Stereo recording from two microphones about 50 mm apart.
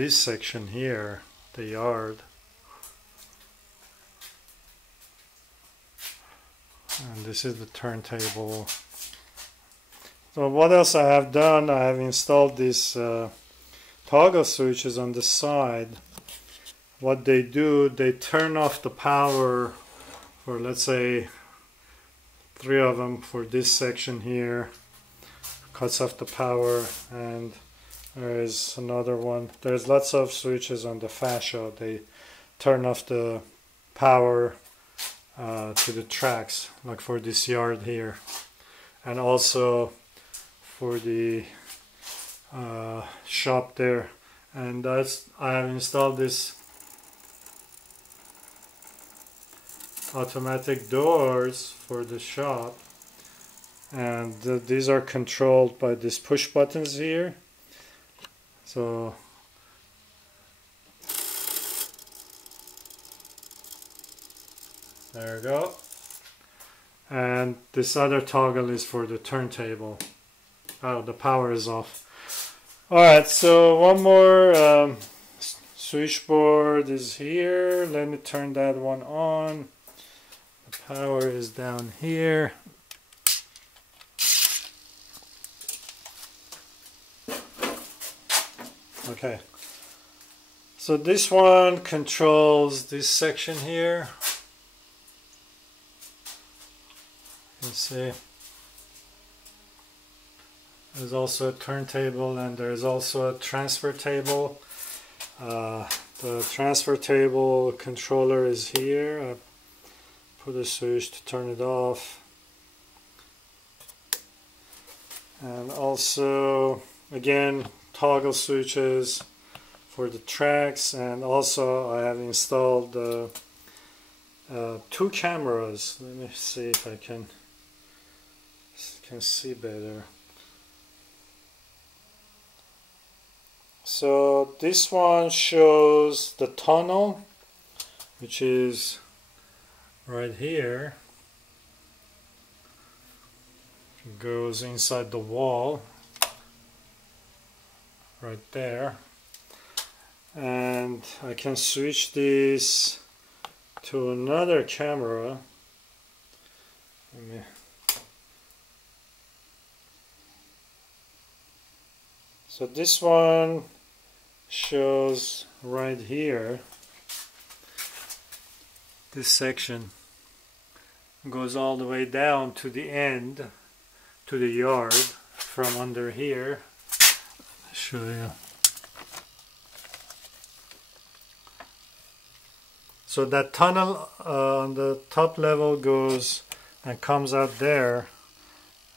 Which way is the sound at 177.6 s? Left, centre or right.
Centre.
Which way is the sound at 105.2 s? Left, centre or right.
Centre.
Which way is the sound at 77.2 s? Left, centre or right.
Centre.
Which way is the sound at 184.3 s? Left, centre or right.
Right.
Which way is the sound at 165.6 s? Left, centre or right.
Centre.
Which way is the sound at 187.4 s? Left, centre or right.
Centre.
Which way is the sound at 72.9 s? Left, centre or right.
Centre.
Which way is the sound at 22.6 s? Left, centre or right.
Centre.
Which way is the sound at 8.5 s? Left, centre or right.
Right.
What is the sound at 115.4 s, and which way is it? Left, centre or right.
Speech, centre.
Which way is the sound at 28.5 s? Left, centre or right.
Centre.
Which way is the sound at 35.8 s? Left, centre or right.
Centre.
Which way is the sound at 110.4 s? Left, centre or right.
Centre.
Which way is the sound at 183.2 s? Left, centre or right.
Centre.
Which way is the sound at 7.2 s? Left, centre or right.
Centre.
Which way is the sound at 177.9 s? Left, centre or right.
Centre.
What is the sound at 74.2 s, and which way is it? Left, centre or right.
Music, left.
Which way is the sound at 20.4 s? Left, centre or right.
Centre.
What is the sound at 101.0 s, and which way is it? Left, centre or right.
Speech, centre.